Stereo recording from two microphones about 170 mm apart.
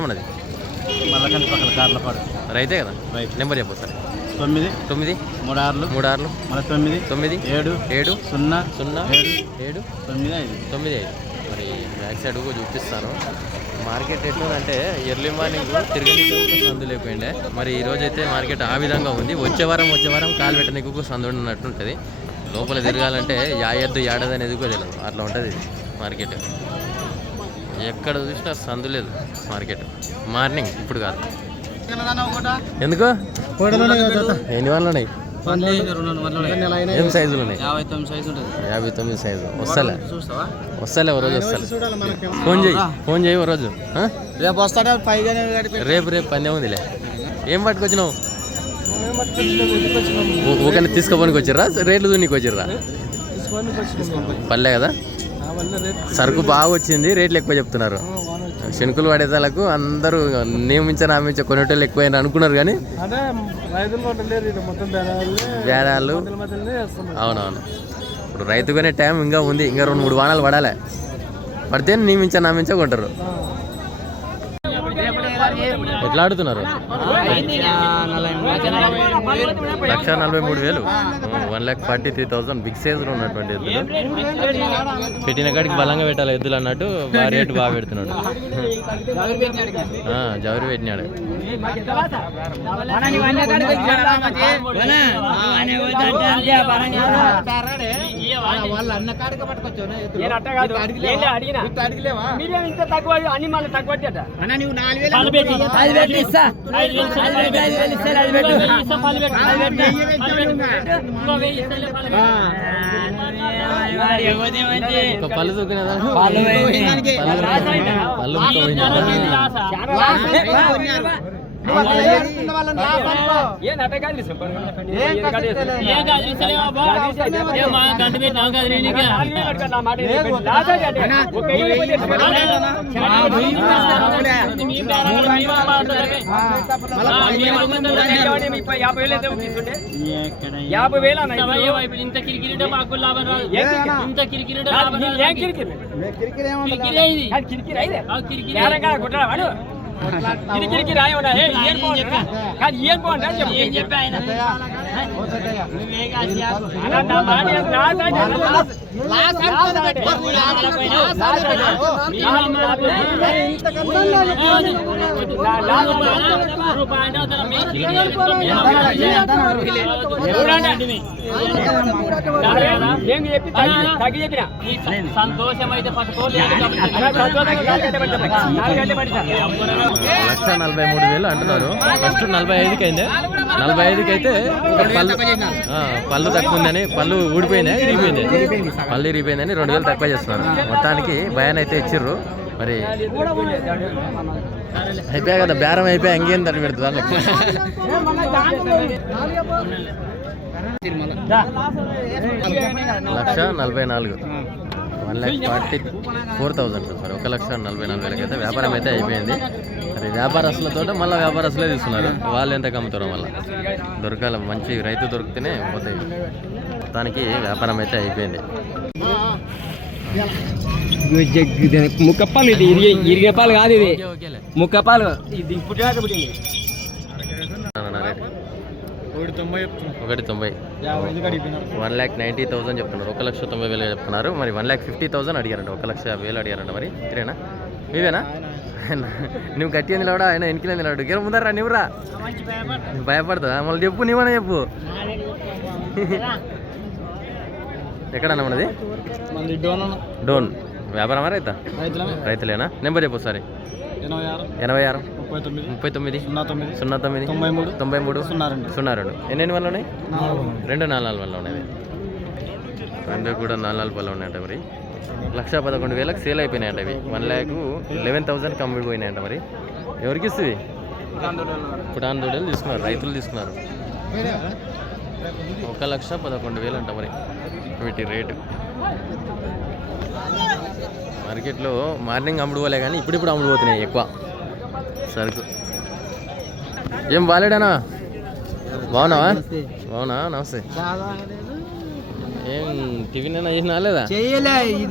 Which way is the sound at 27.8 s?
5° right (ahead or behind).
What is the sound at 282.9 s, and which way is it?
Speech, 25° right (ahead or behind).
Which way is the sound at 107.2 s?
60° right (ahead or behind).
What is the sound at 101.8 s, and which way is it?
Speech, 30° right (ahead or behind).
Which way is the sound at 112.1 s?
85° right.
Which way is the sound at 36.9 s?
20° right (ahead or behind).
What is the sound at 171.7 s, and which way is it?
Speech, 50° right (ahead or behind).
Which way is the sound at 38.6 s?
20° right (ahead or behind).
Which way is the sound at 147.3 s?
5° right (ahead or behind).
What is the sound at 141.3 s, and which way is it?
A man's voice, 20° right (ahead or behind).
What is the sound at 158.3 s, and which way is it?
Speech, 20° left (ahead or behind).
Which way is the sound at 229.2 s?
90° right.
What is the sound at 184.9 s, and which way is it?
Speech, 90° right.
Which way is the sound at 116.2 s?
55° right (ahead or behind).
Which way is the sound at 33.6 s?
80° left.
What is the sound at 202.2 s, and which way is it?
Speech, 75° right (ahead or behind).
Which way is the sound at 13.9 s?
15° right (ahead or behind).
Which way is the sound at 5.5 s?
Centre (ahead or behind).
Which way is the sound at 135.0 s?
65° right (ahead or behind).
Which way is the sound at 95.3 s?
90° right.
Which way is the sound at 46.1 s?
25° right (ahead or behind).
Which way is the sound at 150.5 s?
Centre (ahead or behind).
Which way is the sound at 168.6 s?
75° right (ahead or behind).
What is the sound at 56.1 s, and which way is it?
Speech, 20° right (ahead or behind).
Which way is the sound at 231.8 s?
10° right (ahead or behind).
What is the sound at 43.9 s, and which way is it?
Speech, 15° right (ahead or behind).